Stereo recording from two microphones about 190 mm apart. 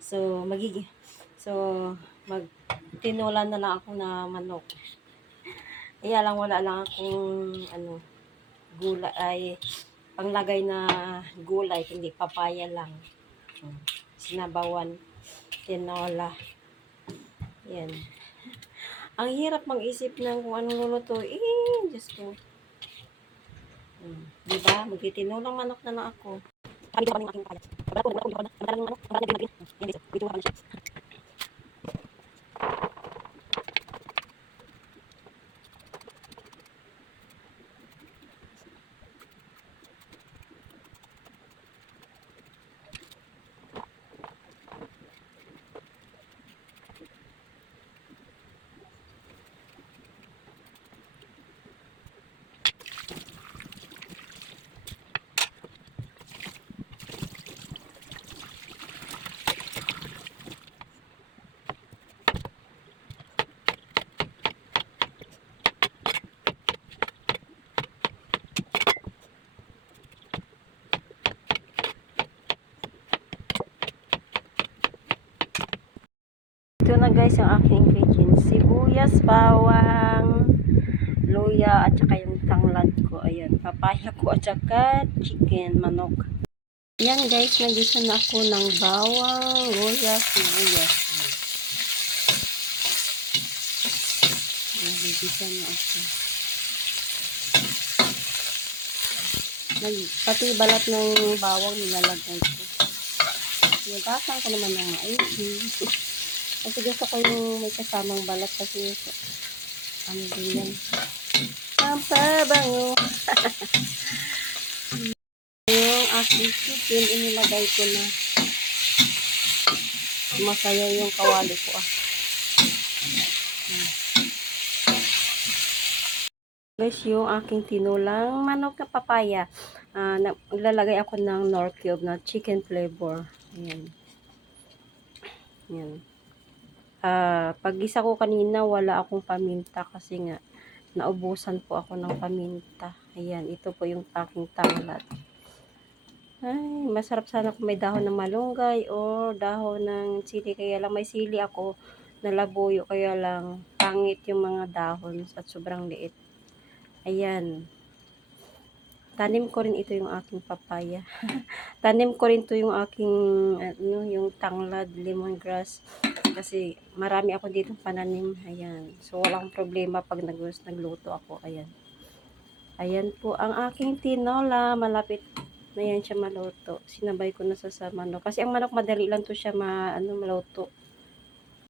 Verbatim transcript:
So, magiging, so, mag, tinola na lang ako na manok. Kaya lang, wala lang akong, ano, gulay, ay, panglagay na gulay, hindi papaya lang. Sinabawan, tinola. Yan. Ang hirap mag-isip ng kung anong luluto. Eh, Diyos ko. Hmm. Diba? Magtitinolang manok na lang ako. Kami dito kami ng aking kalat. Wala po, wala po, wala po. Madalang manok, madalang din natin. Hindi, dito kami siya. Ito na guys yung aking ingredients. Sibuyas, bawang, luya, at saka yung tanglad ko. Ayan, papaya ko at saka chicken, manok. Ayan guys, nagisa na ako ng bawang, luya, sibuyas. Nagisa na ako. Nag, pati balat ng bawang nilalagay ko. Nagasan ko naman ng maigi. Kasi gusto ko yung may kasamang balat kasi ano din yan. Ang pabango. Yung aking chicken, inilagay ko na. Masaya yung kawali ko ah. Guys, yung aking tinulang manok na papaya. Uh, naglalagay ako ng Knorr cube na chicken flavor. Ayan. Ayan. Uh, pag-isa ko kanina, wala akong paminta kasi nga, naubusan po ako ng paminta. Ayan, ito po yung aking tanglad. Ay, masarap sana kung may dahon ng malunggay o dahon ng sili. Kaya lang may sili ako na labuyo, kaya lang pangit yung mga dahon at sobrang liit. Ayan. Tanim ko rin ito yung aking papaya. Tanim ko rin ito yung aking, ano, yung tanglad, lemongrass. Kasi marami ako dito pananim. Ayan. So, walang problema pag nag nagluto ako. Ayan. Ayan po ang aking tinola. Malapit na yan siya maluto. Sinabay ko na sa manok. Kasi ang manok madali lang to siya ma, ano, maluto.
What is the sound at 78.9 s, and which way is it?
Speech, 10° left (ahead or behind).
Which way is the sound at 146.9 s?
5° right (ahead or behind).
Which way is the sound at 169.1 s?
15° right (ahead or behind).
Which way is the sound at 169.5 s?
5° right (ahead or behind).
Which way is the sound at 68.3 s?
20° right (ahead or behind).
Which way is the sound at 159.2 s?
5° right (ahead or behind).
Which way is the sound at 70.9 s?
20° right (ahead or behind).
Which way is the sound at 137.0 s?
5° right (ahead or behind).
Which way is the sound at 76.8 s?
10° left (ahead or behind).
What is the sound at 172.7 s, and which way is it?
A woman's voice, 10° right (ahead or behind).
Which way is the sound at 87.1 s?
15° right (ahead or behind).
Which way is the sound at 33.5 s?
20° right (ahead or behind).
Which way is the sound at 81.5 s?
5° left (ahead or behind).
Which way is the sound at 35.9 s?
20° right (ahead or behind).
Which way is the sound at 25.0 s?
10° left (ahead or behind).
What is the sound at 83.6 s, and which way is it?
Speech, centre (ahead or behind).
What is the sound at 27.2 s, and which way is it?
Speech, 10° left (ahead or behind).